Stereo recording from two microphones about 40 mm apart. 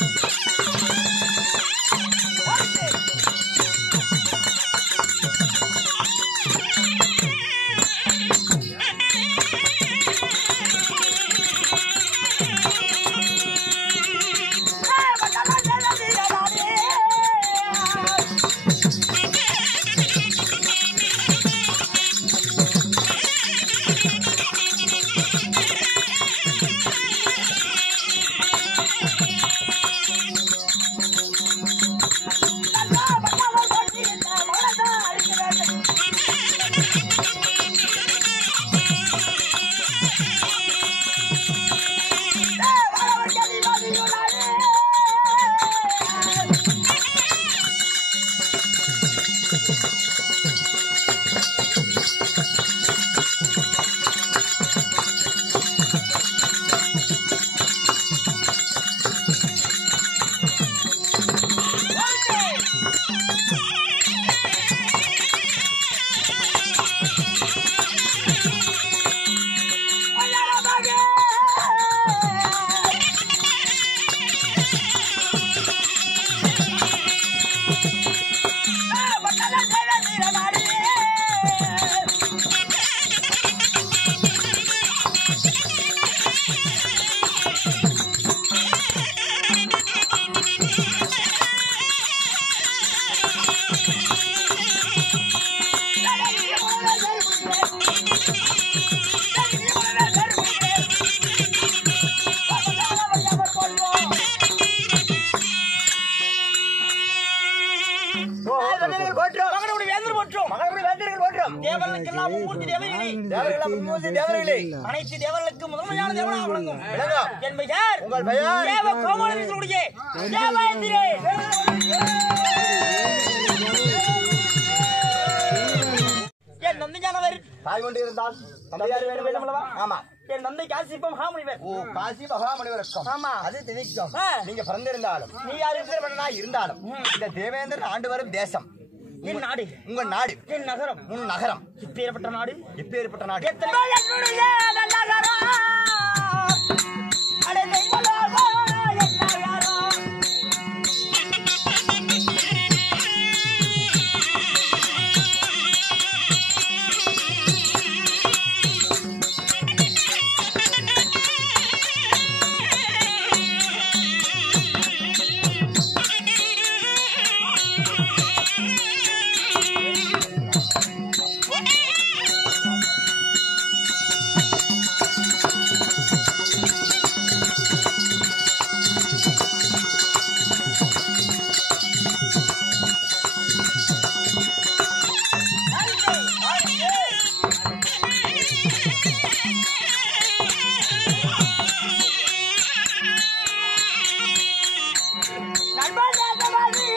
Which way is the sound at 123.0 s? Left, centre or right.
Centre.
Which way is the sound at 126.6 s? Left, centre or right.
Centre.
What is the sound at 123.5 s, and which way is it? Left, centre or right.
Music, centre.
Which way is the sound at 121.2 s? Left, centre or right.
Right.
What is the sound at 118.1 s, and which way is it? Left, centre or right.
Music, right.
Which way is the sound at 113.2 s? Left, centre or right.
Right.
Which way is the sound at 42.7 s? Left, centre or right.
Right.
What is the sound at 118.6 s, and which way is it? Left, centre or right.
A man's voice, centre.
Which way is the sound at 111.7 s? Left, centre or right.
Left.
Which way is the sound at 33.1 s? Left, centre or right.
Right.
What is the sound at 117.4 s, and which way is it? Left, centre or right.
A man's voice, centre.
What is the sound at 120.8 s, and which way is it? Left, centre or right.
Speech, left.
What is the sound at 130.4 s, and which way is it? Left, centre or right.
A woman's voice, right.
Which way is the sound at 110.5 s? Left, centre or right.
Right.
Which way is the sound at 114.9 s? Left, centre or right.
Centre.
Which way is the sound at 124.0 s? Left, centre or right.
Centre.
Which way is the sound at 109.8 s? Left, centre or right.
Left.